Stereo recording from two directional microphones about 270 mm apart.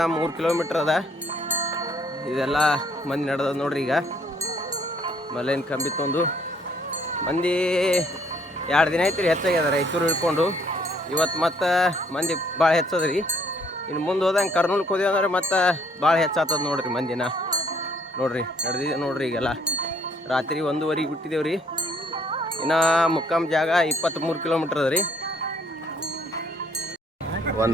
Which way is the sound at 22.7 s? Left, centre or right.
Centre.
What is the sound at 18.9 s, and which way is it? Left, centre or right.
Chime, centre.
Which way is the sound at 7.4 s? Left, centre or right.
Centre.